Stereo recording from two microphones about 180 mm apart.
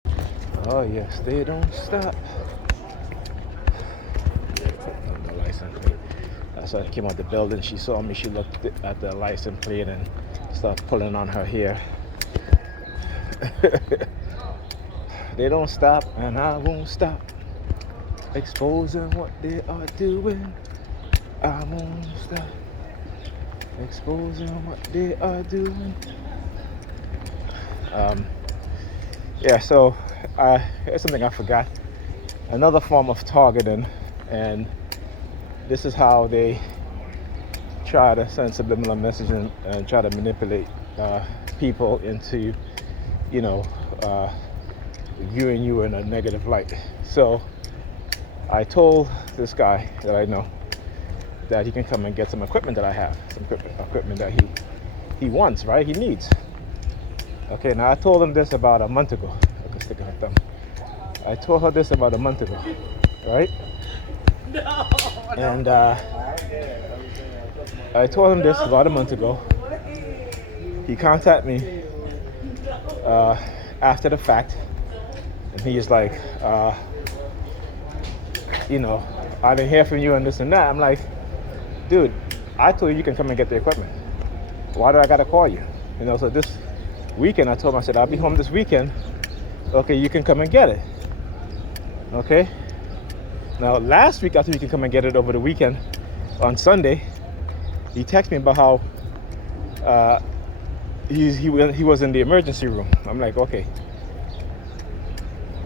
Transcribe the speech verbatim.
Oh yes, they don't stop. The license plate. That's why I came out the building. She saw me. She looked at the license plate and started pulling on her hair. They don't stop, and I won't stop. Exposing what they are doing. I won't stop. Exposing what they are doing. Um, yeah, so uh, here's something I forgot. Another form of targeting, and this is how they try to send subliminal messaging and try to manipulate uh, people into, you know, uh, viewing you in a negative light. So I told this guy that I know that he can come and get some equipment that I have, some equipment, equipment that he he wants, right? He needs. Okay, now I told him this about a month ago. I can stick her thumb. I told her this about a month ago, right? No. And uh, I told him this about a month ago. He contacted me uh, after the fact, and he is like, uh, you know, I didn't hear from you and this and that. I'm like, dude, I told you you can come and get the equipment. Why do I gotta call you? You know, so this weekend I told him, I said, I'll be home this weekend. Okay, you can come and get it. Okay? Now, last week I thought you can come and get it over the weekend. On Sunday, he texted me about how uh, he, he, he was in the emergency room. I'm like, okay.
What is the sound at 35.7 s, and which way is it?
Speech, 55° left (ahead or behind).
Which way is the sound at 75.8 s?
55° left (ahead or behind).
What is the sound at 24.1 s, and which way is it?
Speech, 60° left (ahead or behind).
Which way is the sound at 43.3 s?
50° left (ahead or behind).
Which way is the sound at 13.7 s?
55° left (ahead or behind).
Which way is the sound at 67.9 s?
45° left (ahead or behind).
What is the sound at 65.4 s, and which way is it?
Speech, 45° left (ahead or behind).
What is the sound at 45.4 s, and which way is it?
Speech, 50° left (ahead or behind).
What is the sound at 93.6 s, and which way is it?
Speech, 50° left (ahead or behind).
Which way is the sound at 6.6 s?
45° left (ahead or behind).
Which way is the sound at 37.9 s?
50° left (ahead or behind).